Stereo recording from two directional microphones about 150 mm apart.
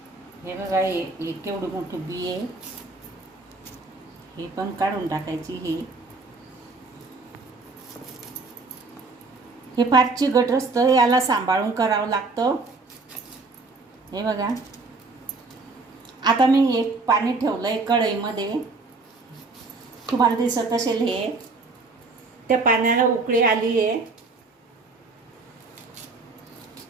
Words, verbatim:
हे बघा, हे हे केवढं मोठं बी आहे, हे पण काढून टाकायची. हे हे फार चिकट असतं, याला सांभाळून करावं लागतं. हे बघा, आता मी एक पाणी ठेवलंय कढईमध्ये, तुम्हाला दिसत असेल. हे त्या पाण्याला उकळी आली आहे.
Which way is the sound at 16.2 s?
25° right (ahead or behind).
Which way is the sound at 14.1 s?
25° right (ahead or behind).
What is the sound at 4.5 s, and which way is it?
A woman's voice, 25° right (ahead or behind).